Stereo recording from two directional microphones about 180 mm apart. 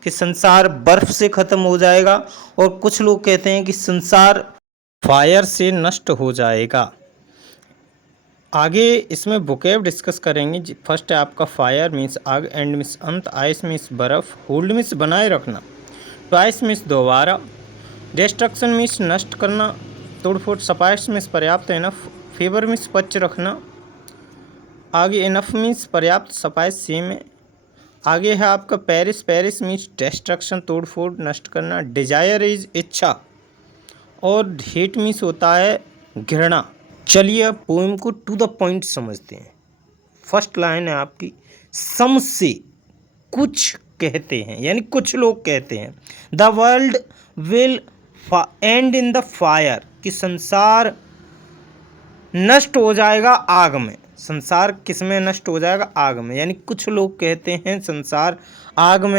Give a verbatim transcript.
कि संसार बर्फ से खत्म हो जाएगा और कुछ लोग कहते हैं कि संसार फायर से नष्ट हो जाएगा। आगे इसमें वोकैब डिस्कस करेंगे। फर्स्ट है आपका फायर मीन्स आग, एंड मीन्स अंत, आइस मीन्स बर्फ, होल्ड मीन्स बनाए रखना, ट्वाइस मीन्स दोबारा, डिस्ट्रक्शन मीन्स नष्ट करना, तोड़फोड़, सफाइश मीन्स पर्याप्त, इनफ, फेवर मीन्स पच्च रखना, आगे इनफ मीन्स पर्याप्त, सफाइश सेम है। आगे है आपका पेरिस, पेरिस मीन्स डिस्ट्रक्शन, तोड़फोड़, नष्ट करना, डिजायर इज इच्छा, और हेट मीन्स होता है घृणा। चलिए अब पोएम को टू द पॉइंट समझते हैं। फर्स्ट लाइन है आपकी, सम से कुछ कहते हैं, यानी कुछ लोग कहते हैं, the world will and in the fire, कि संसार नष्ट हो जाएगा आग में। संसार किस में नष्ट हो जाएगा? आग में। यानी कुछ लोग कहते हैं संसार आग में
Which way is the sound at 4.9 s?
35° right (ahead or behind).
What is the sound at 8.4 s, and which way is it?
Speech, 35° right (ahead or behind).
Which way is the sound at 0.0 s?
40° right (ahead or behind).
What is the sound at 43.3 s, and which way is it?
Speech, 5° right (ahead or behind).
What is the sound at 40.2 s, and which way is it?
Speech, 10° right (ahead or behind).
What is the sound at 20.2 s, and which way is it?
Speech, 25° right (ahead or behind).